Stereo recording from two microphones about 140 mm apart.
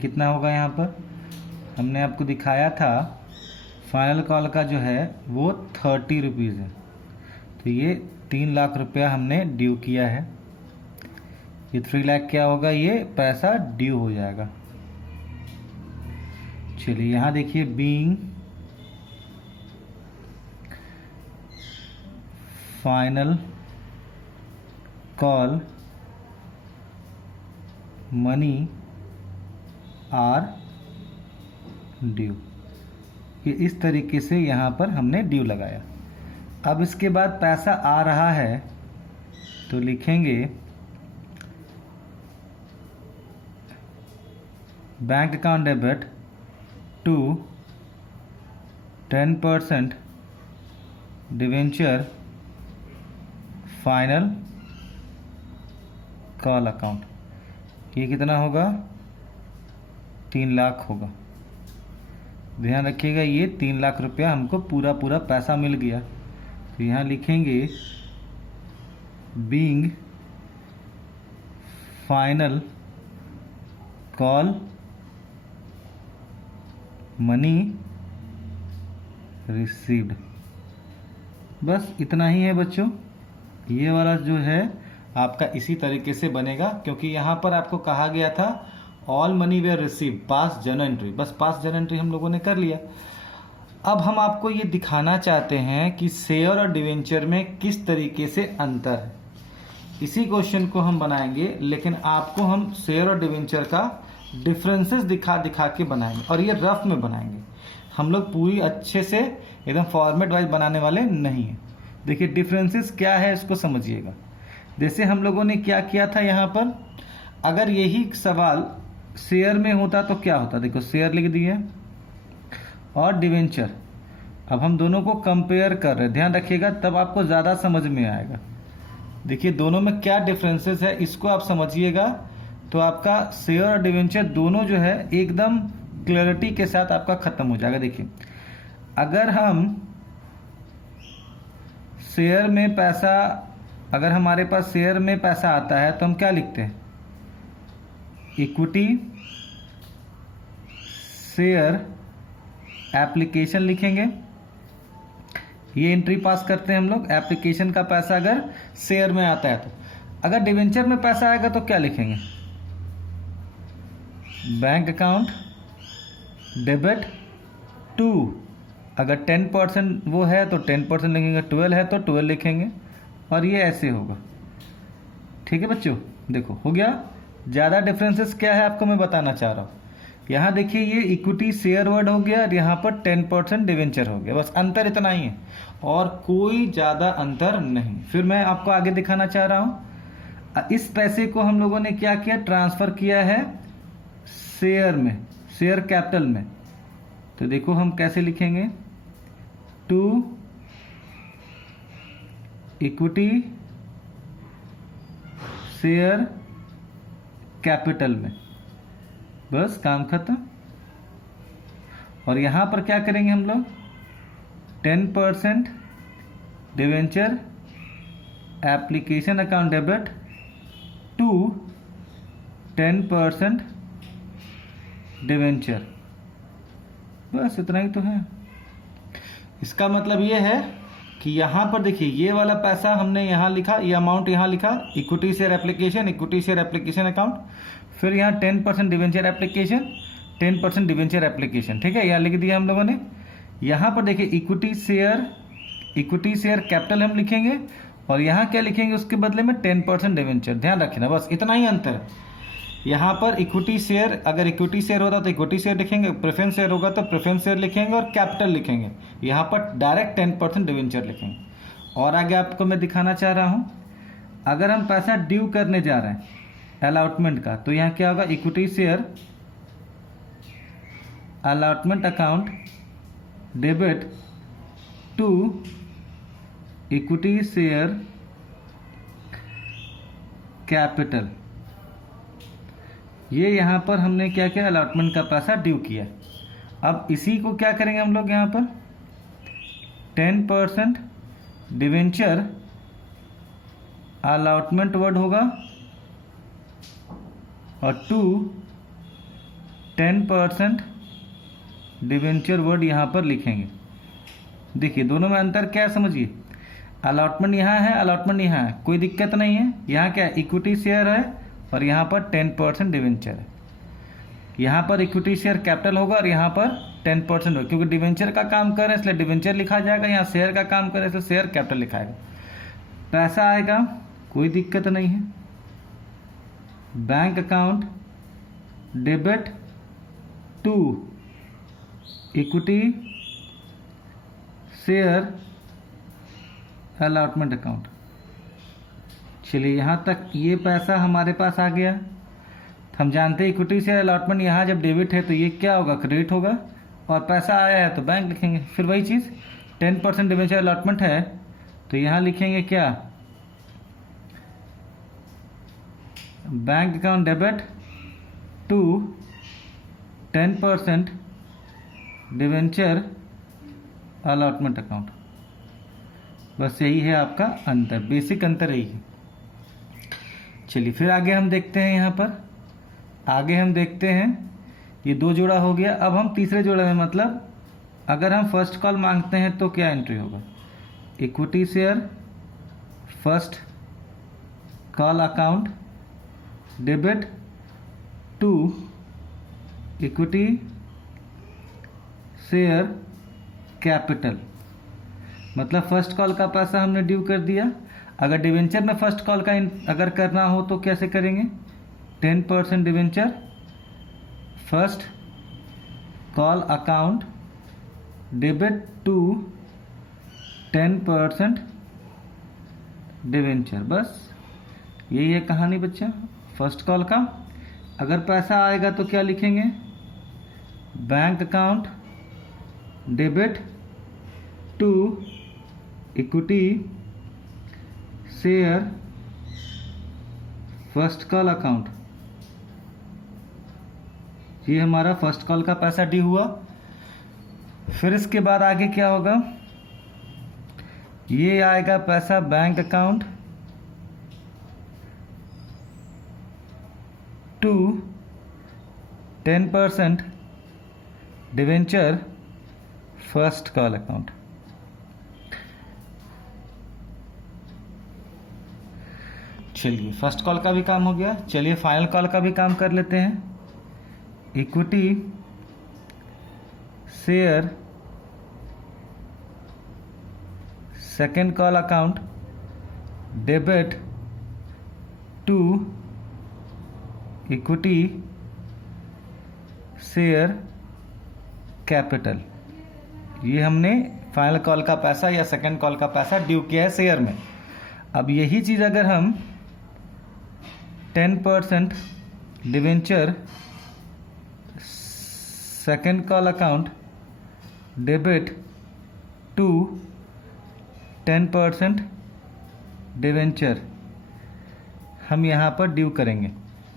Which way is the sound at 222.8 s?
90° left.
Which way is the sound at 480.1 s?
90° left.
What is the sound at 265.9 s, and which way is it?
Speech, 90° left.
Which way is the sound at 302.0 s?
90° left.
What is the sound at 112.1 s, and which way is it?
Speech, 90° left.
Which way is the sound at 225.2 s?
90° left.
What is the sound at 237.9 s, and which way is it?
Speech, 90° left.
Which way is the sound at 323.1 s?
90° left.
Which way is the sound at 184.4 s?
70° left (ahead or behind).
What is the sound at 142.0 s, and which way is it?
Speech, 90° left.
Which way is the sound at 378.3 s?
90° left.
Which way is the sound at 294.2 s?
90° left.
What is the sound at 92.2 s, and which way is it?
Speech, 40° left (ahead or behind).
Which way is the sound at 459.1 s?
90° left.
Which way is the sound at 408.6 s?
90° left.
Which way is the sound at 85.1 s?
65° left (ahead or behind).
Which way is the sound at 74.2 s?
90° left.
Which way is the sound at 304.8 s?
90° left.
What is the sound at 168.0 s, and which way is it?
Speech, 90° left.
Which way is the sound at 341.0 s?
90° left.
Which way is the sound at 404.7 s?
90° left.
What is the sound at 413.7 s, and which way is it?
Speech, 90° left.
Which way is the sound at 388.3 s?
90° left.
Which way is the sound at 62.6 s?
90° left.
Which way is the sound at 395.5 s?
90° left.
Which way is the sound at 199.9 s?
90° left.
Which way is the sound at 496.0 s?
90° left.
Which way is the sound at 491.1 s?
90° left.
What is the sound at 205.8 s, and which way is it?
Speech, 90° left.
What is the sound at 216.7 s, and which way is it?
Speech, 90° left.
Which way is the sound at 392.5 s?
90° left.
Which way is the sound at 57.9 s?
90° left.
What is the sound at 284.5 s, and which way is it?
Speech, 90° left.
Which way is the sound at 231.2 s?
40° left (ahead or behind).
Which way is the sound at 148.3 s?
90° left.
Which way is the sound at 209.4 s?
90° left.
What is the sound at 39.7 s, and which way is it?
Speech, 90° left.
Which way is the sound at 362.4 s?
90° left.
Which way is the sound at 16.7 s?
90° left.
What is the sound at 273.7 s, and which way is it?
Speech, 90° left.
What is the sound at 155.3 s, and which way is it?
Speech, 90° left.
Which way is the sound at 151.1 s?
90° left.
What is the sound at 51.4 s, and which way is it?
Speech, 90° left.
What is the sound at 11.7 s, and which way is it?
Speech, 90° left.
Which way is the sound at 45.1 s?
90° left.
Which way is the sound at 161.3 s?
90° left.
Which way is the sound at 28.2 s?
90° left.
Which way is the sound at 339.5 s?
90° left.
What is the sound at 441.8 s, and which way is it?
Speech, 90° left.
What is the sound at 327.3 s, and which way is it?
Speech, 90° left.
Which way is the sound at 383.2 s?
90° left.